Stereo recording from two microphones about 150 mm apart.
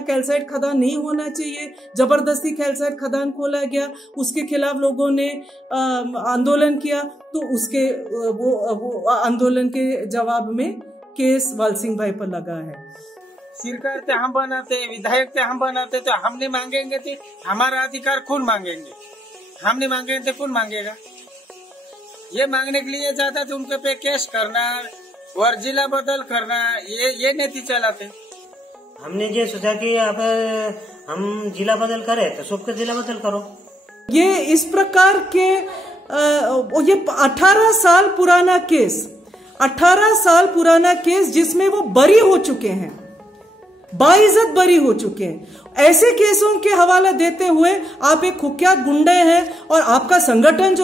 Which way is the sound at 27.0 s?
Centre (ahead or behind).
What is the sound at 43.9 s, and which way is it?
A man's voice, centre (ahead or behind).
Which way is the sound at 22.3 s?
5° left (ahead or behind).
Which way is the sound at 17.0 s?
5° left (ahead or behind).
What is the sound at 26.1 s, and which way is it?
Speech, 40° left (ahead or behind).